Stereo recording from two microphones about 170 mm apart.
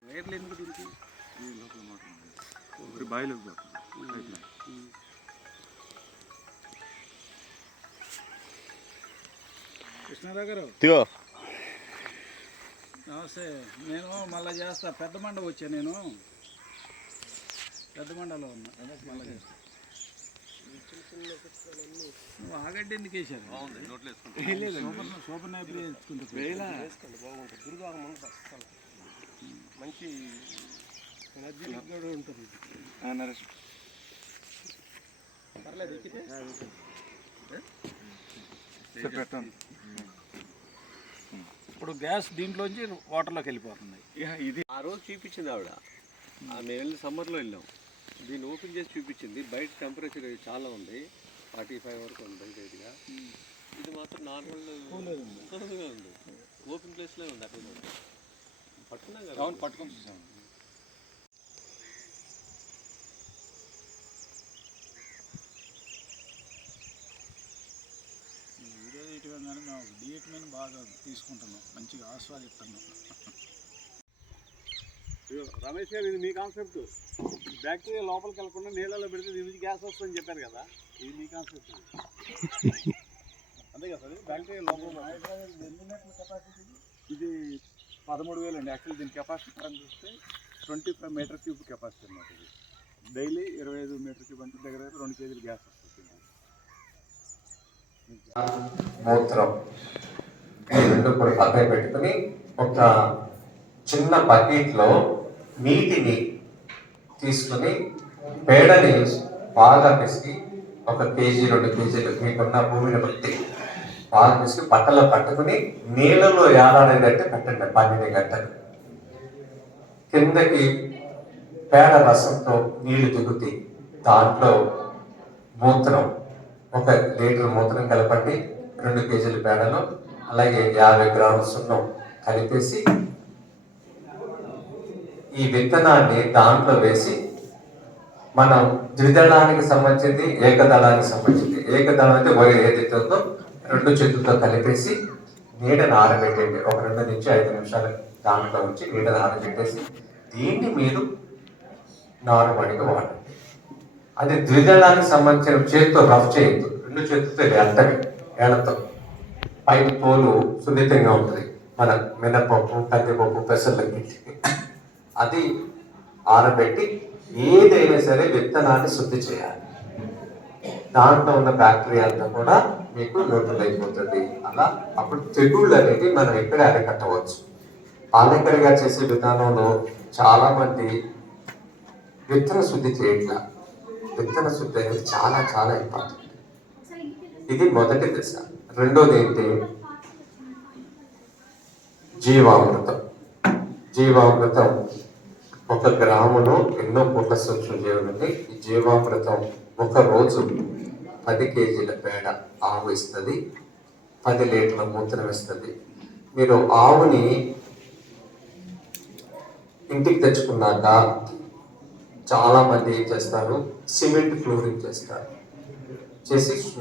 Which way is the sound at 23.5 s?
Centre (ahead or behind).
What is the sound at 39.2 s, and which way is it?
Speech, 20° left (ahead or behind).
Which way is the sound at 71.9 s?
5° left (ahead or behind).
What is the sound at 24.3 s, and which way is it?
Speech, 50° left (ahead or behind).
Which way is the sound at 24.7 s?
35° left (ahead or behind).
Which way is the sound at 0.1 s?
5° right (ahead or behind).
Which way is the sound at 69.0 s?
10° right (ahead or behind).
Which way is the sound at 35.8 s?
30° right (ahead or behind).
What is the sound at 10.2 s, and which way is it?
Speech, 75° left (ahead or behind).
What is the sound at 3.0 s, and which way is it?
Music, 5° right (ahead or behind).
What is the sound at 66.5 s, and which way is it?
Insect, 85° left.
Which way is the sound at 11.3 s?
10° left (ahead or behind).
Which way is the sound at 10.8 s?
25° left (ahead or behind).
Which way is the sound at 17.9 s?
85° left.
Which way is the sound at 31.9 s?
60° right (ahead or behind).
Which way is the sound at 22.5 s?
85° left.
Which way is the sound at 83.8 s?
25° left (ahead or behind).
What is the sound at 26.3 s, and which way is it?
Speech, 50° left (ahead or behind).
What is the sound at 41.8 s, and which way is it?
Speech, 5° left (ahead or behind).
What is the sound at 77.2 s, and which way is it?
Speech, 10° left (ahead or behind).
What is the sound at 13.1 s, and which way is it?
Speech, 90° left.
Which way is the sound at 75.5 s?
Centre (ahead or behind).